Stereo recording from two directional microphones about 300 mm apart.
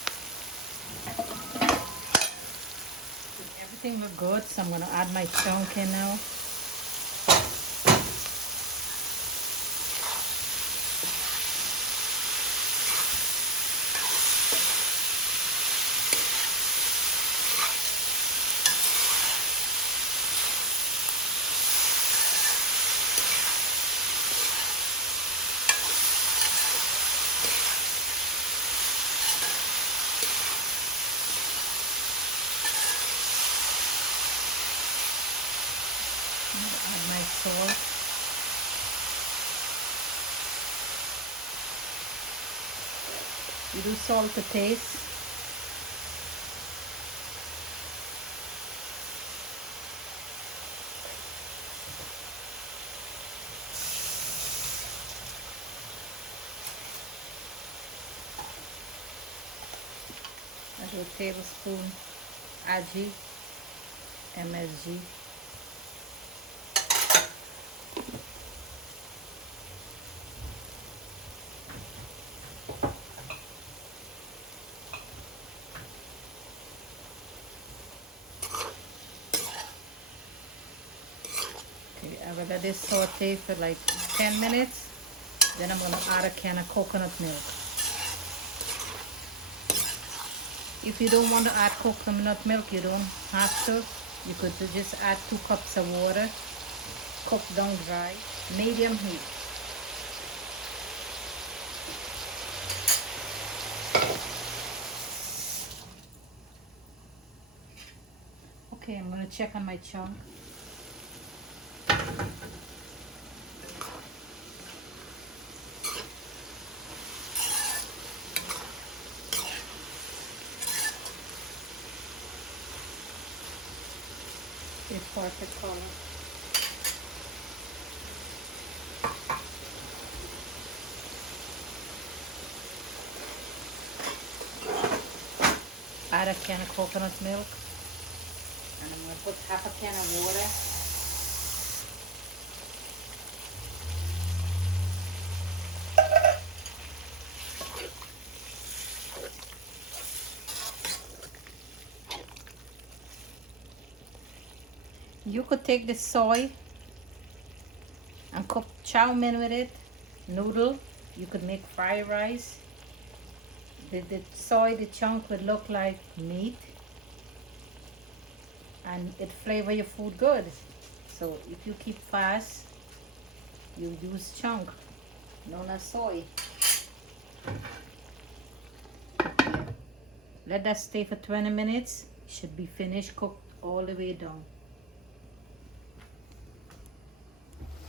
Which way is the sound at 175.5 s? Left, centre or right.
Centre.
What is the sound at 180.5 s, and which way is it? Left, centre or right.
Speech, right.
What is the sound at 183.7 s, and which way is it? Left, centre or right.
Speech, right.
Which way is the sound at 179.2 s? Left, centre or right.
Centre.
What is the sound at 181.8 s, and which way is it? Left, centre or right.
Speech, centre.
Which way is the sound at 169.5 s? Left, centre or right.
Right.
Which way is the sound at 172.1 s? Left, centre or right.
Right.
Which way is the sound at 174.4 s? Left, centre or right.
Right.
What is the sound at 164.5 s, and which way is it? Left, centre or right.
Speech, right.